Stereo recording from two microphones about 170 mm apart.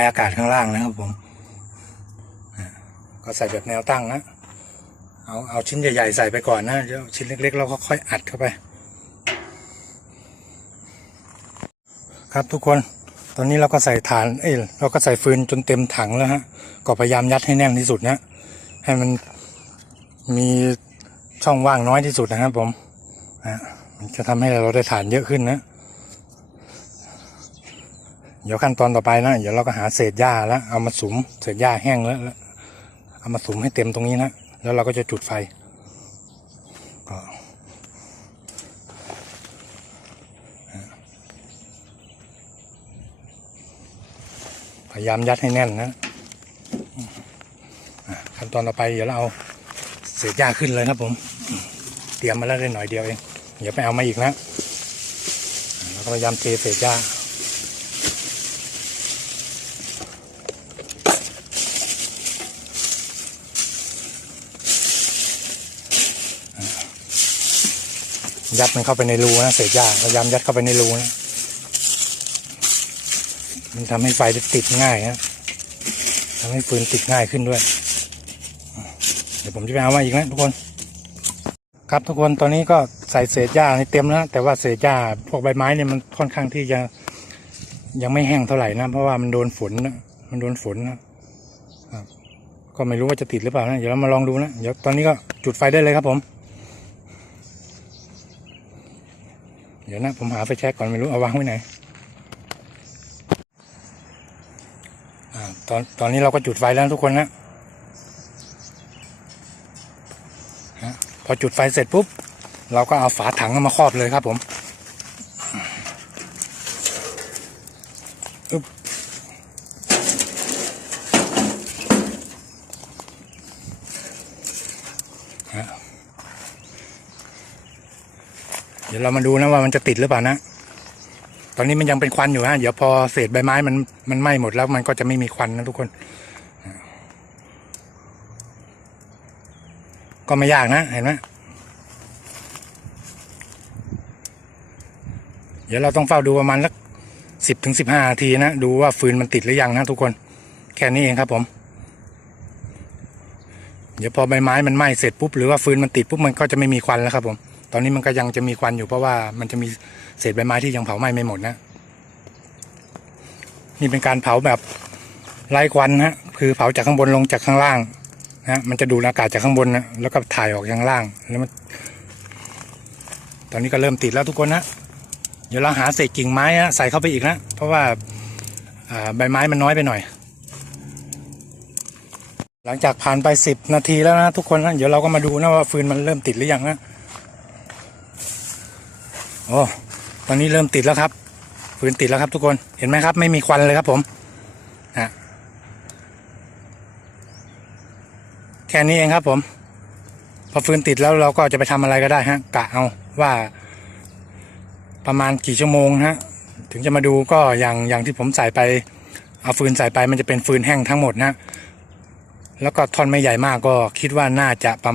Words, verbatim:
อากาศข้างล่างนะครับผมก็ใส่แบบแนวตั้งนะเอาเอาชิ้นใหญ่ๆใส่ไปก่อนนะเดี๋ยวชิ้นเล็กๆเราก็ค่อยอัดเข้าไปครับทุกคนตอนนี้เราก็ใส่ฐานเอ้ยเราก็ใส่ฟืนจนเต็มถังแล้วฮะก็พยายามยัดให้แน่นที่สุดนะให้มันมีช่องว่างน้อยที่สุดนะครับผมนะมันจะทำให้เราได้ฐานเยอะขึ้นนะเดี๋ยวขั้นตอนต่อไปนะเดี๋ยวเราก็หาเศษหญ้าแล้วเอามาสุมเศษหญ้าแห้งแล้วเอามาสุมให้เต็มตรงนี้นะแล้วเราก็จะจุดไฟก็พยายามยัดให้แน่นนะขั้นตอนต่อไปเดี๋ยวเราเอาเศษหญ้าขึ้นเลยครับผมเตรียมมาแล้วได้หน่อยเดียวเองเดี๋ยวไปเอามาอีกนะแล้วก็พยายามเทเศษหญ้ายัดมันเข้าไปในรูนะเศษหญ้าพยายามยัดเข้าไปในรูนะมันทำให้ไฟติดง่ายนะทำให้ฟืนติดง่ายขึ้นด้วยเดี๋ยวผมจะไปเอามาอีกนะทุกคนครับทุกคนตอนนี้ก็ใส่เศษหญ้าให้เต็มแล้วแต่ว่าเศษหญ้าพวกใบไม้เนี่ยมันค่อนข้างที่จะยังไม่แห้งเท่าไหร่นะเพราะว่ามันโดนฝนนะมันโดนฝนนะครับก็ไม่รู้ว่าจะติดหรือเปล่านะเดี๋ยวเรามาลองดูนะเดี๋ยวตอนนี้ก็จุดไฟได้เลยครับผมเดี๋ยวนะผมหาไฟแช็กก่อนไม่รู้เอาวางไว้ไหนอ่าตอนตอนนี้เราก็จุดไฟแล้วทุกคนนะพอจุดไฟเสร็จปุ๊บเราก็เอาฝาถังมาครอบเลยครับผมอึ๊บเดี๋ยวเรามาดูนะว่ามันจะติดหรือเปล่านะตอนนี้มันยังเป็นควันอยู่ฮะเดี๋ยวพอเศษใบไม้มันมันไหม้หมดแล้วมันก็จะไม่มีควันนะทุกคนก็ไม่ยากนะเห็นไหมเดี๋ยวเราต้องเฝ้าดูประมาณสักสิบถึงสิบห้านาทีนะดูว่าฟืนมันติดหรือยังนะทุกคนแค่นี้เองครับผมเดี๋ยวพอใบไม้มันไหม้เสร็จปุ๊บหรือว่าฟืนมันติดปุ๊บมันก็จะไม่มีควันแล้วครับผมตอนนี้มันก็ยังจะมีควันอยู่เพราะว่ามันจะมีเศษใบไม้ที่ยังเผาไหม้ไม่หมดนะนี่เป็นการเผาแบบไร้ควันนะคือเผาจากข้างบนลงจากข้างล่างนะมันจะดูดอากาศจากข้างบนนะแล้วก็ถ่ายออกข้างล่างแล้วมันตอนนี้ก็เริ่มติดแล้วทุกคนนะเดี๋ยวเราหาเศษกิ่งไม้นะใส่เข้าไปอีกนะเพราะว่าใบไม้มันน้อยไปหน่อยหลังจากผ่านไปสิบนาทีแล้วนะทุกคนนะเดี๋ยวเราก็มาดูนะว่าฟืนมันเริ่มติดหรือยังนะโอ้ตอนนี้เริ่มติดแล้วครับฟืนติดแล้วครับทุกคนเห็นไหมครับไม่มีควันเลยครับผมนะแค่นี้เองครับผมพอฟืนติดแล้วเราก็จะไปทำอะไรก็ได้ฮะกะเอาว่าประมาณกี่ชั่วโมงฮะถึงจะมาดูก็อย่างอย่างที่ผมใส่ไปเอาฟืนใส่ไปมันจะเป็นฟืนแห้งทั้งหมดนะแล้วก็ท่อนไม่ใหญ่มากก็คิดว่าน่าจะประมาณ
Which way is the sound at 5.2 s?
Centre (ahead or behind).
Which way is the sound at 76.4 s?
10° right (ahead or behind).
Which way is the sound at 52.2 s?
10° right (ahead or behind).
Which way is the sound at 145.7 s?
5° right (ahead or behind).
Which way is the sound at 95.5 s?
15° right (ahead or behind).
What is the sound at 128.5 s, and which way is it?
Speech, 5° left (ahead or behind).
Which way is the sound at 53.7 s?
Centre (ahead or behind).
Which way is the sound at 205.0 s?
Centre (ahead or behind).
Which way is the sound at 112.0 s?
5° left (ahead or behind).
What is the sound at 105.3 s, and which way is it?
Speech, centre (ahead or behind).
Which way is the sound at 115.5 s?
25° right (ahead or behind).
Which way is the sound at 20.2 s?
5° right (ahead or behind).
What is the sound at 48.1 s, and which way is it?
Rub, centre (ahead or behind).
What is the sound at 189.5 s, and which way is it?
Speech, 10° right (ahead or behind).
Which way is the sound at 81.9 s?
5° right (ahead or behind).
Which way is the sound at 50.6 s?
35° right (ahead or behind).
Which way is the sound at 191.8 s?
Centre (ahead or behind).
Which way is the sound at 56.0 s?
Centre (ahead or behind).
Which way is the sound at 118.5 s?
20° right (ahead or behind).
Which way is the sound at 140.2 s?
Centre (ahead or behind).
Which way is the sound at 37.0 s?
15° right (ahead or behind).